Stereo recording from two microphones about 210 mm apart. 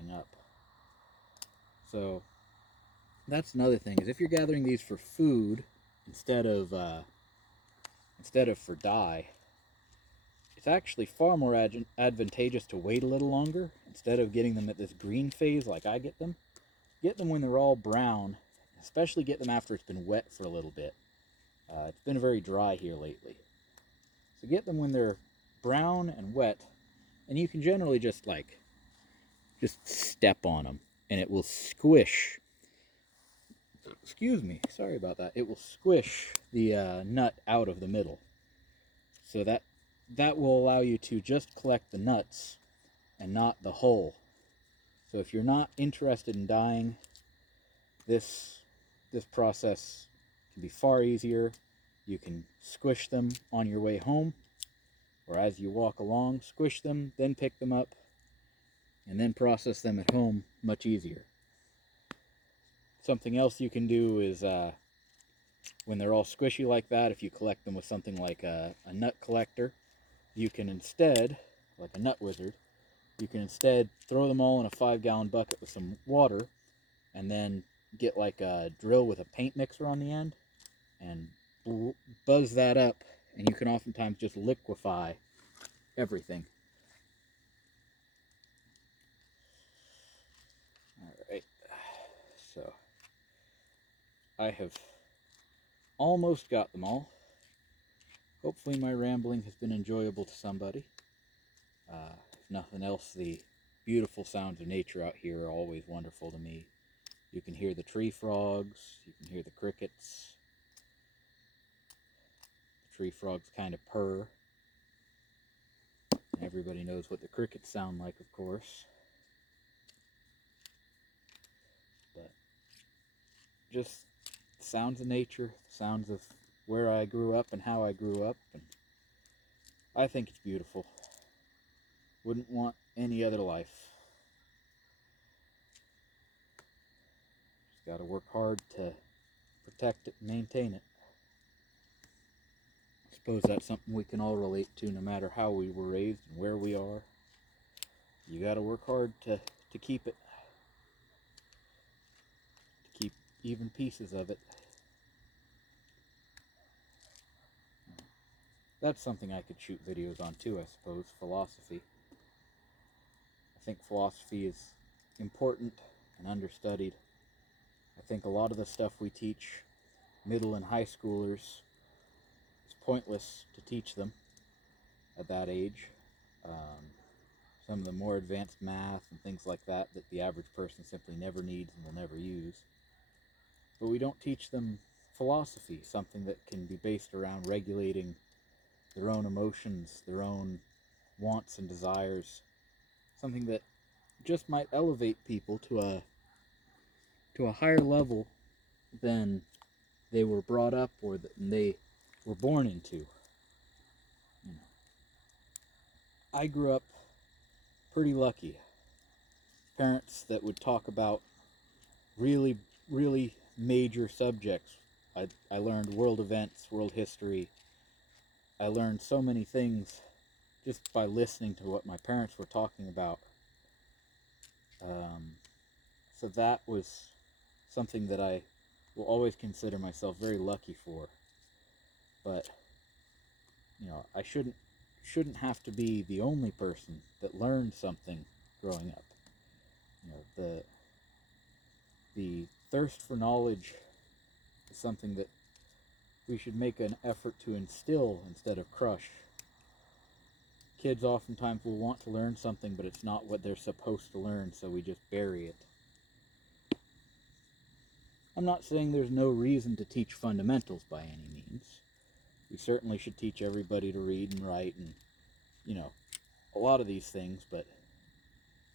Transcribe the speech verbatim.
up. So that's another thing, is if you're gathering these for food instead of uh, instead of for dye, it's actually far more ad advantageous to wait a little longer. Instead of getting them at this green phase like I get them, get them when they're all brown, especially get them after it's been wet for a little bit. Uh, it's been very dry here lately. So get them when they're brown and wet, and you can generally just like, just step on them, and it will squish, excuse me, sorry about that, it will squish the uh, nut out of the middle. So that, that will allow you to just collect the nuts and not the hull. So if you're not interested in dyeing, this, this process can be far easier. You can squish them on your way home, or as you walk along, squish them, then pick them up, and then process them at home much easier. Something else you can do is, uh, when they're all squishy like that, if you collect them with something like a, a nut collector, you can instead, like a nut wizard, you can instead throw them all in a five gallon bucket with some water, and then get like a drill with a paint mixer on the end, and buzz that up, and you can oftentimes just liquefy everything. Alright, so I have almost got them all. Hopefully my rambling has been enjoyable to somebody. Uh, if nothing else, the beautiful sounds of nature out here are always wonderful to me. You can hear the tree frogs, you can hear the crickets. The tree frogs kind of purr. Everybody knows what the crickets sound like, of course. But just the sounds of nature, the sounds of where I grew up and how I grew up. And I think it's beautiful. Wouldn't want any other life. Just got to work hard to protect it and maintain it. I suppose that's something we can all relate to, no matter how we were raised and where we are. You got to work hard to, to keep it. To keep even pieces of it. That's something I could shoot videos on too, I suppose, philosophy. I think philosophy is important and understudied. I think a lot of the stuff we teach middle and high schoolers is pointless to teach them at that age. Um, some of the more advanced math and things like that that the average person simply never needs and will never use. But we don't teach them philosophy, something that can be based around regulating their own emotions, their own wants and desires, something that just might elevate people to a to a higher level than they were brought up or that they were born into. You know, I grew up pretty lucky. Parents that would talk about really, really major subjects. I, I learned world events, world history. I learned so many things just by listening to what my parents were talking about. Um, so that was something that I will always consider myself very lucky for. But, you know, I shouldn't shouldn't have to be the only person that learned something growing up. You know, the the thirst for knowledge is something that we should make an effort to instill instead of crush. Kids oftentimes will want to learn something, but it's not what they're supposed to learn, so we just bury it. I'm not saying there's no reason to teach fundamentals by any means. We certainly should teach everybody to read and write and, you know, a lot of these things, but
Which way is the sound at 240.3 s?
35° left (ahead or behind).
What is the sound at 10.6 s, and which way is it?
Speech, 40° left (ahead or behind).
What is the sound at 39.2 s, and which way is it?
Speech, 35° left (ahead or behind).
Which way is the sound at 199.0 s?
25° left (ahead or behind).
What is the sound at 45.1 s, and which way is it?
Speech, 40° left (ahead or behind).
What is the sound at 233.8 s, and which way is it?
Speech, 35° left (ahead or behind).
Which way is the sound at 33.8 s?
60° left (ahead or behind).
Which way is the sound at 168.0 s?
35° left (ahead or behind).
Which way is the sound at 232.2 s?
35° left (ahead or behind).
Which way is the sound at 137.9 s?
35° left (ahead or behind).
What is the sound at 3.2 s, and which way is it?
Speech, 45° left (ahead or behind).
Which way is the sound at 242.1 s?
35° left (ahead or behind).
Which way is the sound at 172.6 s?
30° left (ahead or behind).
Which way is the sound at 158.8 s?
35° left (ahead or behind).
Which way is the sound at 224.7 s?
35° left (ahead or behind).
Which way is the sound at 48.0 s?
35° left (ahead or behind).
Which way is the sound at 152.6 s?
25° left (ahead or behind).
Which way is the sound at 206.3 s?
35° left (ahead or behind).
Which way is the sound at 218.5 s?
35° left (ahead or behind).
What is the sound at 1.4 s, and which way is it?
Computer keyboard, 25° left (ahead or behind).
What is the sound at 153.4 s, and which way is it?
Speech, 35° left (ahead or behind).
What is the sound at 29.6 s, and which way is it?
Speech, 50° left (ahead or behind).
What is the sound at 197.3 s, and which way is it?
Speech, 45° left (ahead or behind).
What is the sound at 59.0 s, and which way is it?
Speech, 45° left (ahead or behind).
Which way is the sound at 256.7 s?
25° left (ahead or behind).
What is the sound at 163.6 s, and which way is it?
Speech, 35° left (ahead or behind).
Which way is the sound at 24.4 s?
35° left (ahead or behind).